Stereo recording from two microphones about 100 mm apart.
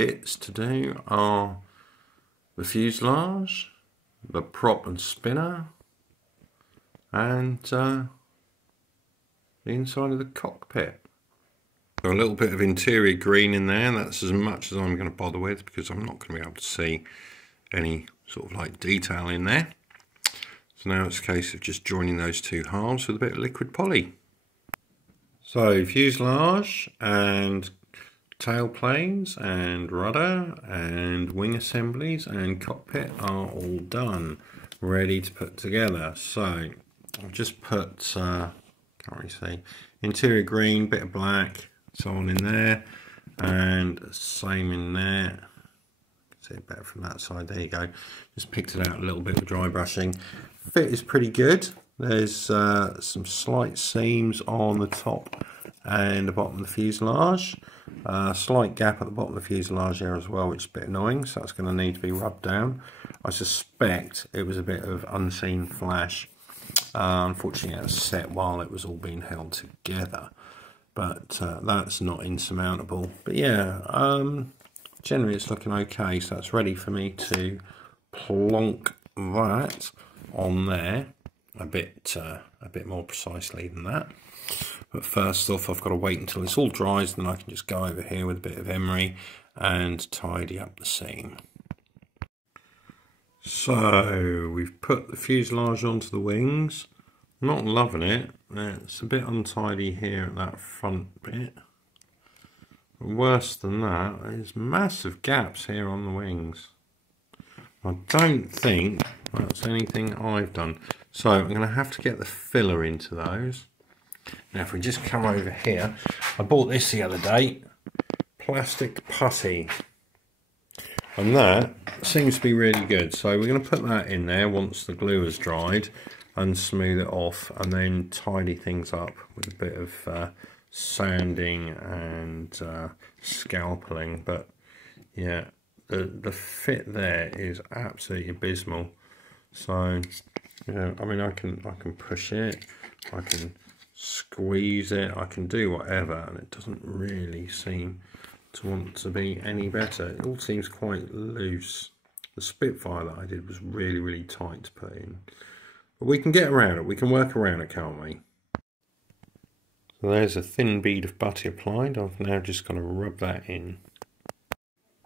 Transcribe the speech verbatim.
bits to do are the fuselage, the prop and spinner, and uh, the inside of the cockpit. Got a little bit of interior green in there, and that's as much as I'm going to bother with because I'm not going to be able to see any sort of like detail in there. So now it's a case of just joining those two halves with a bit of liquid poly. So fuselage and tail planes and rudder and wing assemblies and cockpit are all done, ready to put together. So I've just put, uh, can't really see, interior green, bit of black, so on in there, and same in there. See it better from that side. There you go. Just picked it out a little bit with dry brushing. Fit is pretty good. There's uh, some slight seams on the top and the bottom of the fuselage. Uh, slight gap at the bottom of the fuselage here as well, which is a bit annoying, so that's going to need to be rubbed down. I suspect it was a bit of unseen flash. Uh, unfortunately, it was set while it was all being held together, but uh, that's not insurmountable. But yeah, um, generally it's looking okay, so that's ready for me to plonk that on there a bit, uh, a bit more precisely than that. But first off, I've got to wait until it's all dries, then I can just go over here with a bit of emery and tidy up the seam. So we've put the fuselage onto the wings. I'm not loving it. It's a bit untidy here at that front bit. But worse than that, there's massive gaps here on the wings. I don't think that's anything I've done. So I'm going to have to get the filler into those. Now if we just come over here, I bought this the other day, plastic putty, and that seems to be really good. So we're going to put that in there once the glue has dried and smooth it off, and then tidy things up with a bit of uh, sanding and uh, scalpeling. But yeah, the, the fit there is absolutely abysmal. So you know, I mean, I can I can push it, I can squeeze it, I can do whatever, and it doesn't really seem to want to be any better. It all seems quite loose. The Spitfire that I did was really really tight to put in, but we can get around it, we can work around it, can't we? So there's a thin bead of putty applied. I've now just got to rub that in.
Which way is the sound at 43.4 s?
25° left (ahead or behind).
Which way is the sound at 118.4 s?
20° left (ahead or behind).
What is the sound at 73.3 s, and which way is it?
Speech, 20° left (ahead or behind).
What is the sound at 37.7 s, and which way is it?
Speech, 15° left (ahead or behind).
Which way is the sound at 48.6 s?
80° left.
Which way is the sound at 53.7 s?
90° left.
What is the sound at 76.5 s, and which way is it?
Speech, 20° left (ahead or behind).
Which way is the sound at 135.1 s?
20° left (ahead or behind).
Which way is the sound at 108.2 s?
30° left (ahead or behind).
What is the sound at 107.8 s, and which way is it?
Speech, 40° left (ahead or behind).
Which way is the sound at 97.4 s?
20° left (ahead or behind).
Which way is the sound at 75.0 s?
10° left (ahead or behind).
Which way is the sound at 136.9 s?
20° left (ahead or behind).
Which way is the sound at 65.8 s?
25° left (ahead or behind).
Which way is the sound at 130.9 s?
20° left (ahead or behind).